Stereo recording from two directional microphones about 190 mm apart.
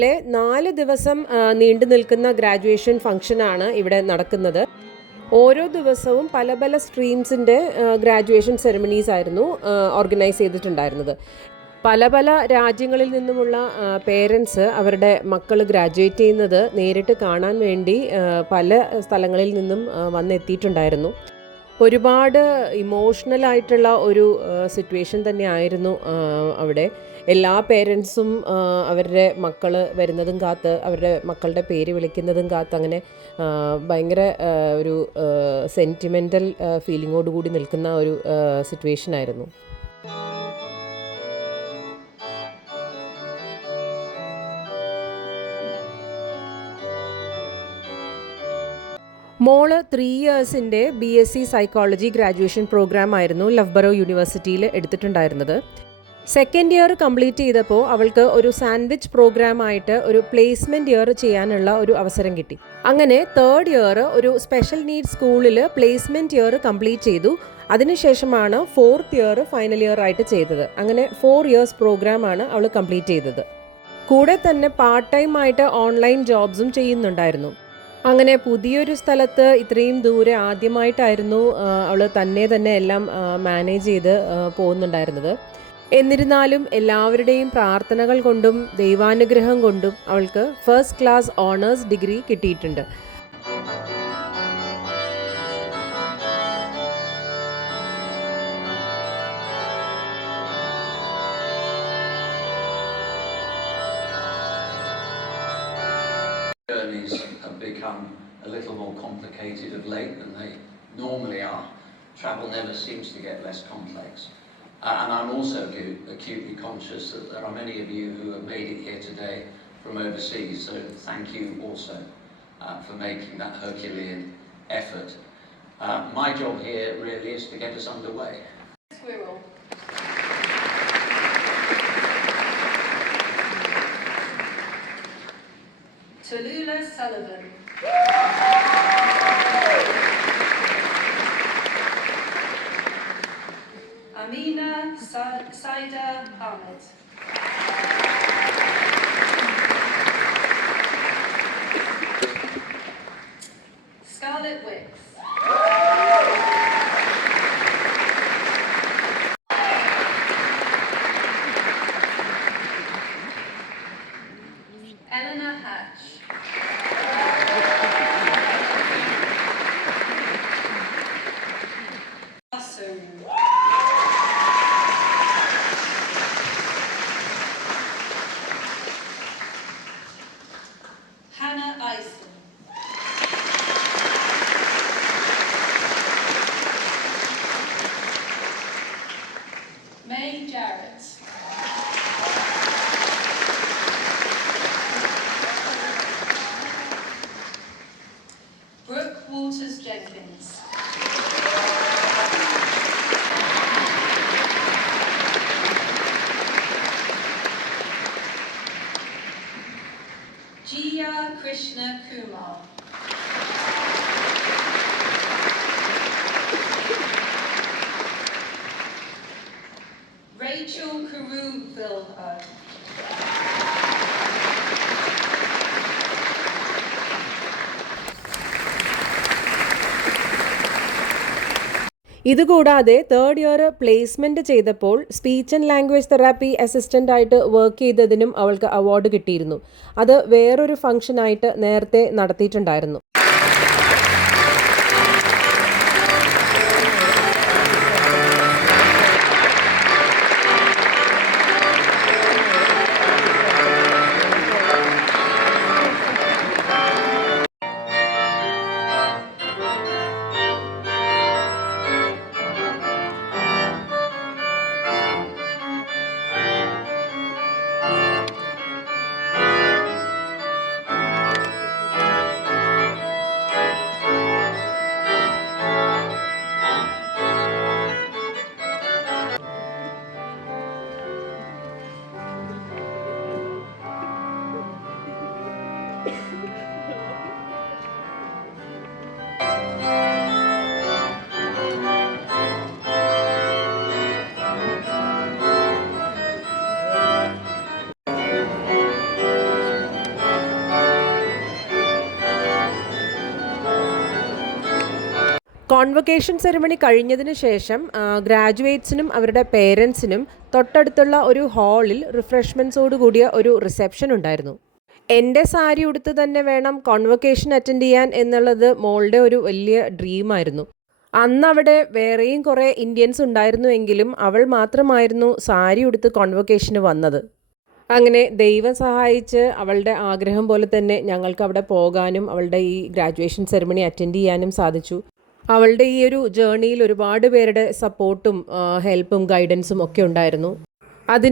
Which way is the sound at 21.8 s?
50° right (ahead or behind).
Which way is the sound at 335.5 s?
50° right (ahead or behind).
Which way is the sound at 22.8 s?
40° right (ahead or behind).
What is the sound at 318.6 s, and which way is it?
Speech, 40° right (ahead or behind).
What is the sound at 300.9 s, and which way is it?
Organ, 20° right (ahead or behind).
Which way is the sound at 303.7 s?
20° right (ahead or behind).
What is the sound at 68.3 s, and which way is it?
A woman's voice, 45° right (ahead or behind).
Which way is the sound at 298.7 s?
35° right (ahead or behind).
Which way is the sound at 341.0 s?
50° right (ahead or behind).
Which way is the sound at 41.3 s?
30° left (ahead or behind).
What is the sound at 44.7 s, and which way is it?
Organ, 30° left (ahead or behind).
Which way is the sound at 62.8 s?
60° right (ahead or behind).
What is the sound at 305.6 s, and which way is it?
Speech, 55° right (ahead or behind).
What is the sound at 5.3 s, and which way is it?
Speech, 45° right (ahead or behind).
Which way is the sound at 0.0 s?
40° right (ahead or behind).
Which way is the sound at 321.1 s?
55° right (ahead or behind).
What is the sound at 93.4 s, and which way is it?
Organ, 30° left (ahead or behind).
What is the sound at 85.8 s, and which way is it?
A woman's voice, 55° right (ahead or behind).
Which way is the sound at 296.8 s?
15° right (ahead or behind).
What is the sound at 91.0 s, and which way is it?
Speech, 45° right (ahead or behind).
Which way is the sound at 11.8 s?
50° right (ahead or behind).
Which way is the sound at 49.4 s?
45° right (ahead or behind).